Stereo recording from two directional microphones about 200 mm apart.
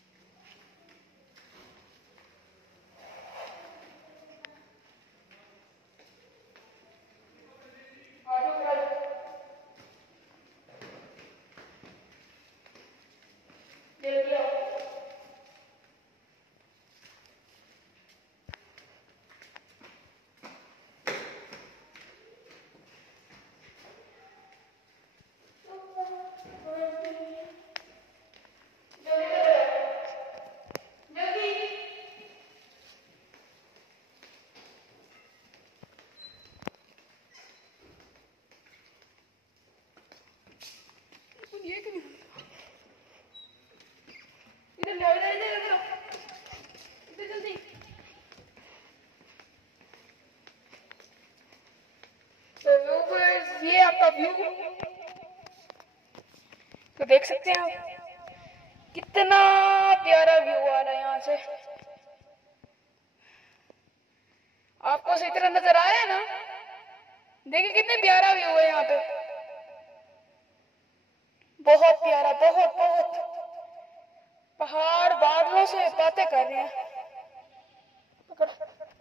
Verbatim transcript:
ये आपका व्यू तो देख सकते हैं आप कितना प्यारा व्यू आ रहा है यहाँ से। आपको सही तरह नजर आया है ना? देखिए कितने प्यारा व्यू है यहाँ पे, बहुत प्यारा, बहुत बहुत पहाड़ बादलों से बातें कर रहे हैं।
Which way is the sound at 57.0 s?
10° right (ahead or behind).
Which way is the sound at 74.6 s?
5° left (ahead or behind).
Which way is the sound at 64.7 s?
5° left (ahead or behind).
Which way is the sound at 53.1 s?
15° left (ahead or behind).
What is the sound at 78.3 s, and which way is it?
Chicken, 20° right (ahead or behind).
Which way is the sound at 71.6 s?
Centre (ahead or behind).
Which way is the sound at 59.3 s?
5° right (ahead or behind).